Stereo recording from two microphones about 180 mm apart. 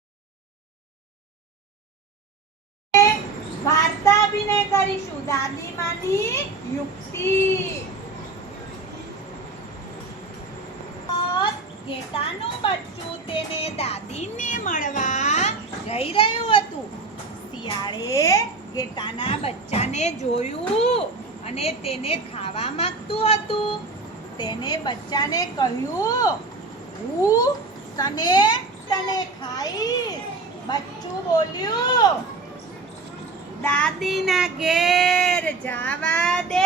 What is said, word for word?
વાર્તા અભિનય કરીશું. દાદીમાની યુક્તિ. ઘેટાનું બચ્ચું તેને દાદીને મળવા જઈ રહ્યું હતું. શિયાળે ઘેટાના બચ્ચાને જોયું અને તેને ખાવા માંગતું હતું. તેને બચ્ચાને કહ્યું, હું તને તને ખાઈશ. બચ્ચું બોલ્યું, દાદીના ઘેર જવા દે.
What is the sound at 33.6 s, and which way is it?
Child singing, 5° left (ahead or behind).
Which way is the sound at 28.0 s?
20° left (ahead or behind).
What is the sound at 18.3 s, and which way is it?
A woman's voice, 25° left (ahead or behind).